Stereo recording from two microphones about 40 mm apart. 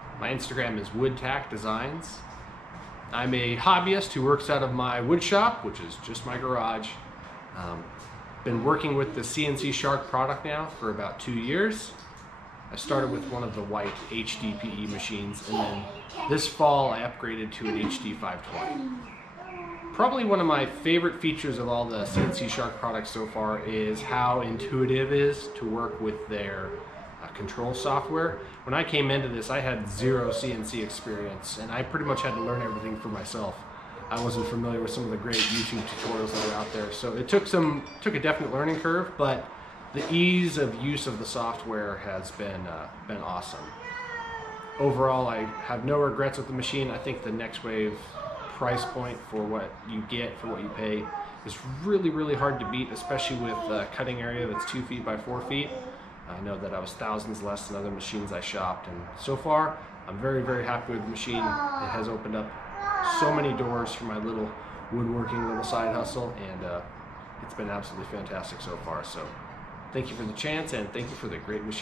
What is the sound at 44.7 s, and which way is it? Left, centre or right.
Speech, centre.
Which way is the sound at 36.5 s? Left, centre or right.
Centre.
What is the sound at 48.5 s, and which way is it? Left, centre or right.
Speech, centre.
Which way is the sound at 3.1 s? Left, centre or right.
Left.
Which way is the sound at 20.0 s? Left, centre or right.
Left.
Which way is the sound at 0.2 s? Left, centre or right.
Centre.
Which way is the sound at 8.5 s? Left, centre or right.
Left.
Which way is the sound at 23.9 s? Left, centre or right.
Left.